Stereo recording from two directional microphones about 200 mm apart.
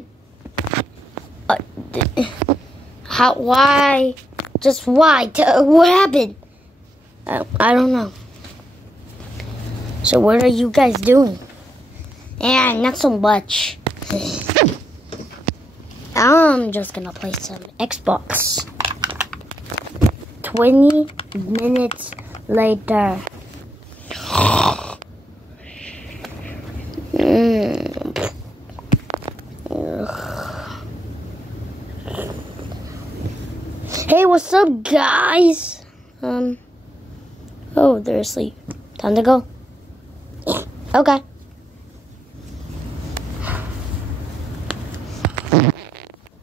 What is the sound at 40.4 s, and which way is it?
Dog, 10° right (ahead or behind).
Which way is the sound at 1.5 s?
5° left (ahead or behind).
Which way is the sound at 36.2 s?
5° left (ahead or behind).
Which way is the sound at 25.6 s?
5° left (ahead or behind).